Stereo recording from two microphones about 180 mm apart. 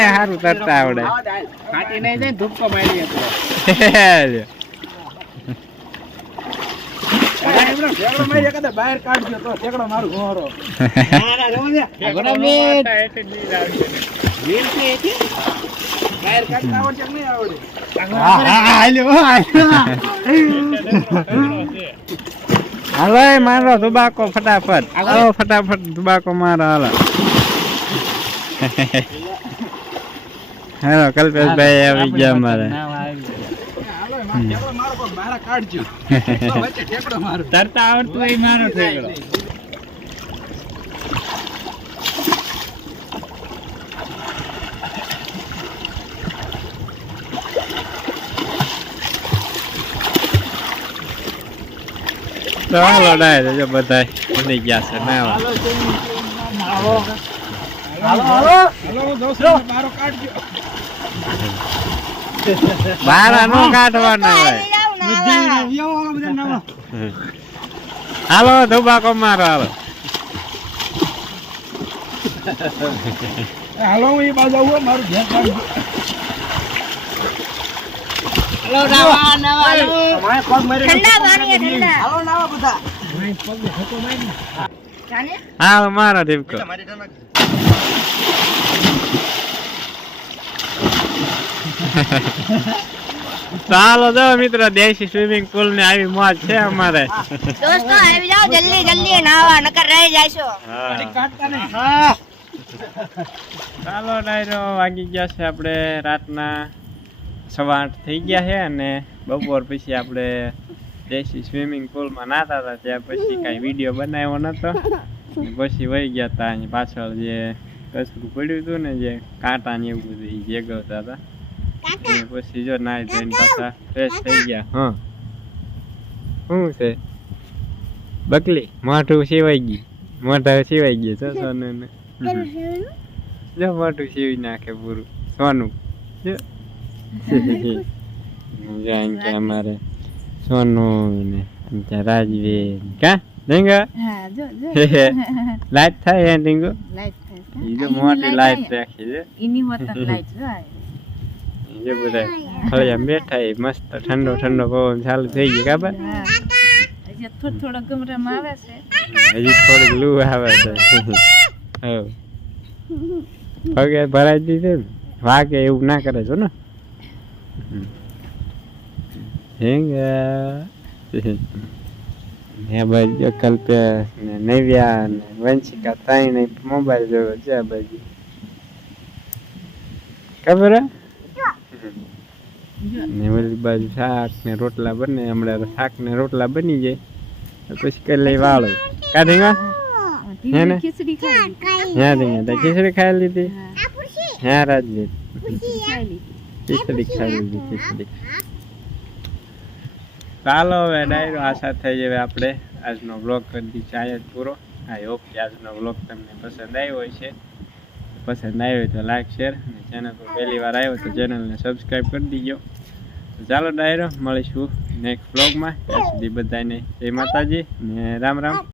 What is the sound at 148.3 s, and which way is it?
Speech, 5° right (ahead or behind).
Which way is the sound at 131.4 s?
15° right (ahead or behind).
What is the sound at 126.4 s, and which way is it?
Speech, 10° right (ahead or behind).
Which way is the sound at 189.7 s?
55° right (ahead or behind).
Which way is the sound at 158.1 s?
10° right (ahead or behind).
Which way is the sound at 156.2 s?
60° right (ahead or behind).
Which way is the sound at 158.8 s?
55° right (ahead or behind).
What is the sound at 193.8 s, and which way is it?
Children playing, 50° right (ahead or behind).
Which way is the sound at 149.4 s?
10° left (ahead or behind).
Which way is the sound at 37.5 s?
65° right (ahead or behind).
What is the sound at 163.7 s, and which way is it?
Speech, 10° right (ahead or behind).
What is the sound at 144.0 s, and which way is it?
Speech, 15° left (ahead or behind).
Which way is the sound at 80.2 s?
5° left (ahead or behind).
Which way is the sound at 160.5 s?
55° right (ahead or behind).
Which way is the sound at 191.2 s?
55° right (ahead or behind).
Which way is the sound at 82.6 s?
25° left (ahead or behind).